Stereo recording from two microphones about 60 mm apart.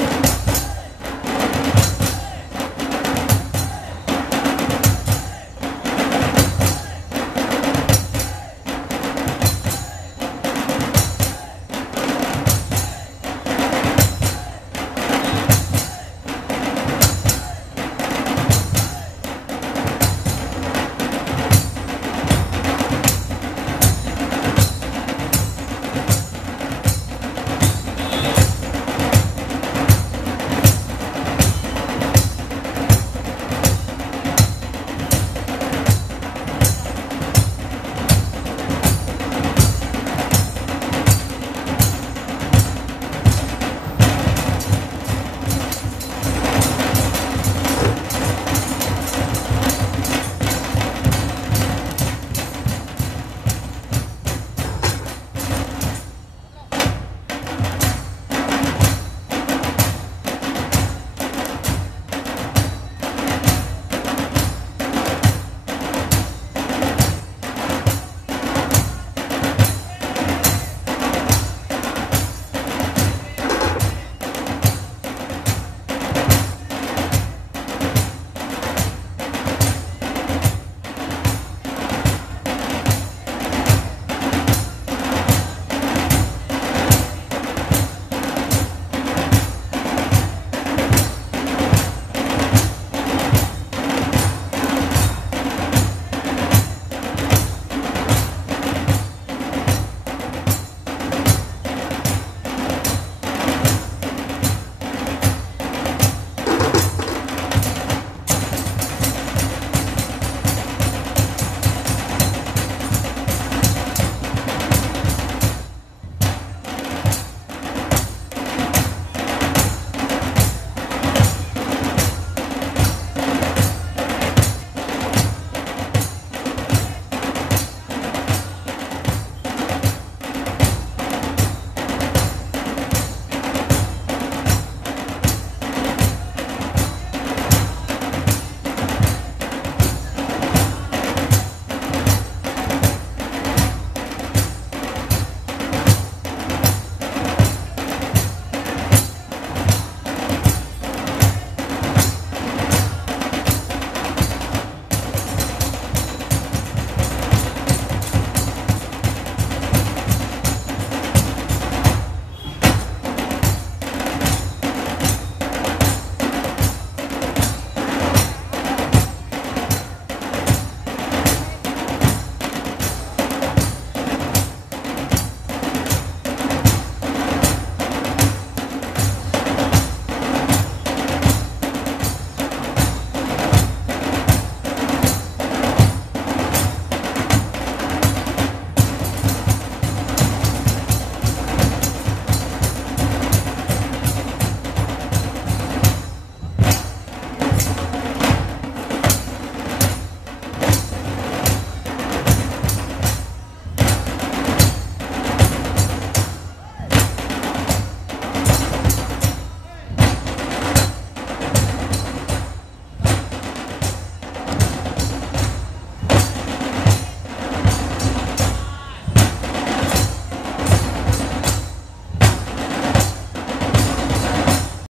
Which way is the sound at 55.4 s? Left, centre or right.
Centre.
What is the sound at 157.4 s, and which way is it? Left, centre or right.
Music, centre.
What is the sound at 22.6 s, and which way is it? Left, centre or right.
Music, centre.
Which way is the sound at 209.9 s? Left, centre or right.
Centre.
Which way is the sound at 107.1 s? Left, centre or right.
Centre.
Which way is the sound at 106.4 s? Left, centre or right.
Left.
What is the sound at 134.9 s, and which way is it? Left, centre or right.
Percussion, centre.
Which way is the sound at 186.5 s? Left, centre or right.
Centre.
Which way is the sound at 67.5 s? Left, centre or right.
Centre.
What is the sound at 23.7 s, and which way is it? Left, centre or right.
Percussion, centre.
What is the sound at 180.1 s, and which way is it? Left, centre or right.
Percussion, centre.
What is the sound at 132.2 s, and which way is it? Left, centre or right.
Percussion, centre.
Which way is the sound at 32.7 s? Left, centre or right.
Centre.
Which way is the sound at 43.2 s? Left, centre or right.
Centre.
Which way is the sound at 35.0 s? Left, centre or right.
Centre.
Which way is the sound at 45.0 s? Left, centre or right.
Centre.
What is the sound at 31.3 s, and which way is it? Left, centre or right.
Percussion, centre.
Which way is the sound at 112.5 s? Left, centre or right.
Centre.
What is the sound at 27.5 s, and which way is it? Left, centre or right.
Music, centre.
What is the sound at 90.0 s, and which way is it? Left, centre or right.
Music, centre.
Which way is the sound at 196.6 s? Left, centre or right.
Centre.